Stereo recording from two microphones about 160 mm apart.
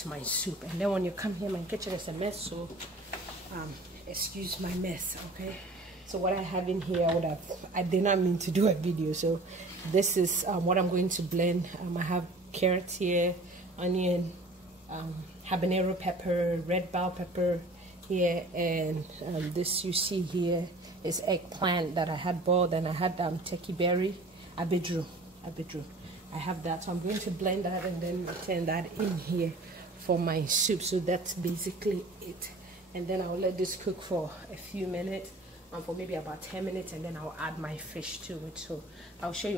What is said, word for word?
my soup. And then when you come here, my kitchen is a mess, so um, excuse my mess, okay? So what I have in here, I would have, I did not mean to do a video. So this is um, what I'm going to blend. Um, I have carrots here, onion, um, habanero pepper, red bell pepper here, and um, this you see here is eggplant that I had boiled, and I had um, turkey berry, abidru, abidru. I have that, so I'm going to blend that and then turn that in here for my soup. So that's basically it. And then I'll let this cook for a few minutes, um, for maybe about ten minutes, and then I'll add my fish to it. So I'll show you.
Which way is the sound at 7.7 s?
50° right (ahead or behind).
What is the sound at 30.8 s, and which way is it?
Speech, 45° right (ahead or behind).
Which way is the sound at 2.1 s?
40° right (ahead or behind).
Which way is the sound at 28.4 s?
70° right (ahead or behind).